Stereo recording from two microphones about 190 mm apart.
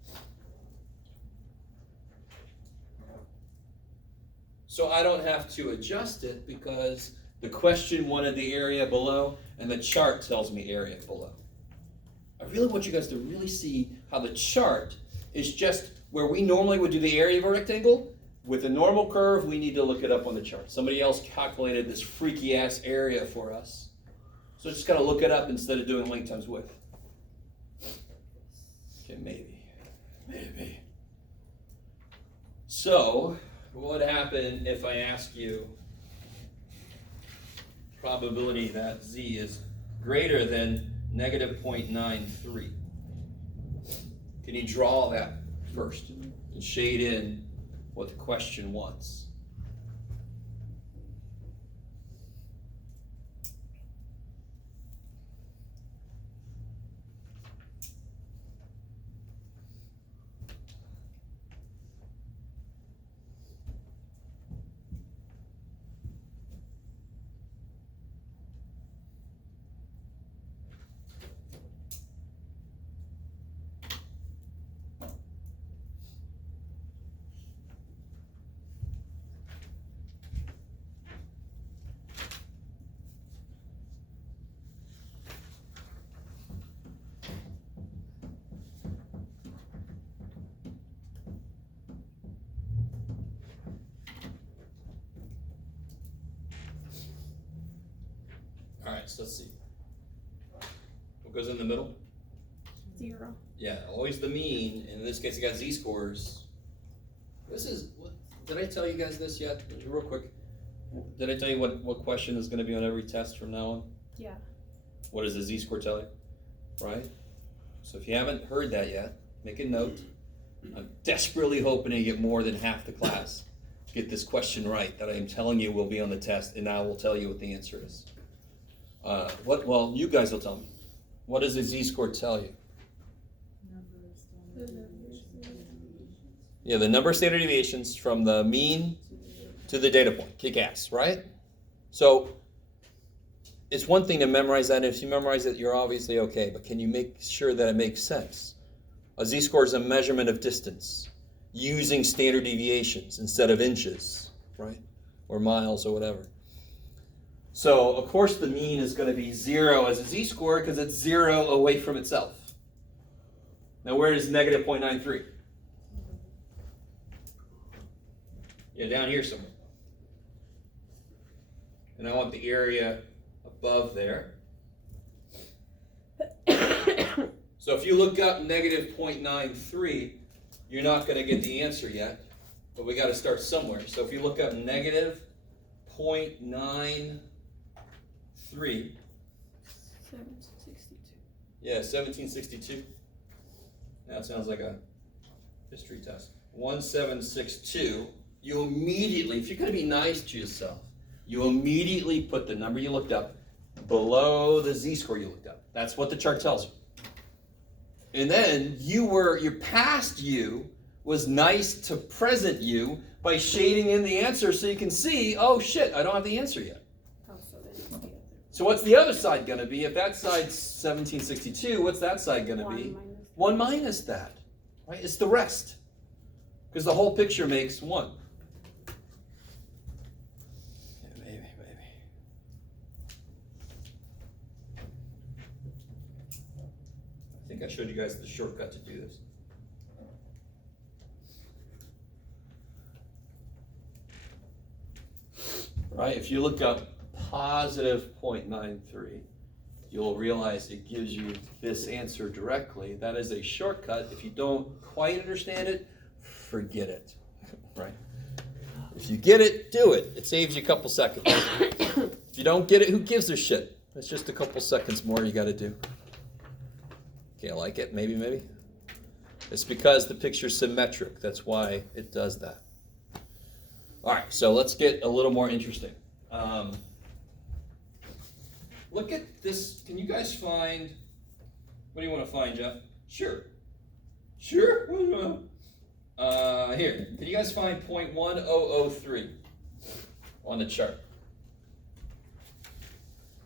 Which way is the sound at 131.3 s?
30° left (ahead or behind).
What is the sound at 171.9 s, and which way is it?
A man's voice, 60° left (ahead or behind).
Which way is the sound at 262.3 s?
20° left (ahead or behind).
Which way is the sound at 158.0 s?
15° left (ahead or behind).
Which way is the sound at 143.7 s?
15° left (ahead or behind).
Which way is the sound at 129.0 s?
45° left (ahead or behind).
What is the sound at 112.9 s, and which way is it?
Speech, 40° left (ahead or behind).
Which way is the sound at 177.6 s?
55° left (ahead or behind).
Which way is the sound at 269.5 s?
25° left (ahead or behind).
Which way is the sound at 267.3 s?
20° left (ahead or behind).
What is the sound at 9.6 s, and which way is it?
Speech, 40° left (ahead or behind).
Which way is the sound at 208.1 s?
15° left (ahead or behind).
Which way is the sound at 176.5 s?
5° right (ahead or behind).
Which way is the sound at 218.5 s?
10° left (ahead or behind).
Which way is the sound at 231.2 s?
25° left (ahead or behind).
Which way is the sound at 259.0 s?
20° left (ahead or behind).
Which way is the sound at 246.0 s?
30° left (ahead or behind).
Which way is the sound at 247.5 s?
5° left (ahead or behind).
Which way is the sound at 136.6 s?
20° left (ahead or behind).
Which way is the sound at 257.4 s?
15° left (ahead or behind).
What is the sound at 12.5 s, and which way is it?
Speech, 40° left (ahead or behind).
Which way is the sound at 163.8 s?
5° left (ahead or behind).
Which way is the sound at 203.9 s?
15° left (ahead or behind).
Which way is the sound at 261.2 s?
5° right (ahead or behind).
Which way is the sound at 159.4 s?
5° left (ahead or behind).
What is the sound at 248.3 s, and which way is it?
Speech, 5° left (ahead or behind).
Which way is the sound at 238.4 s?
45° left (ahead or behind).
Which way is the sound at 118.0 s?
40° left (ahead or behind).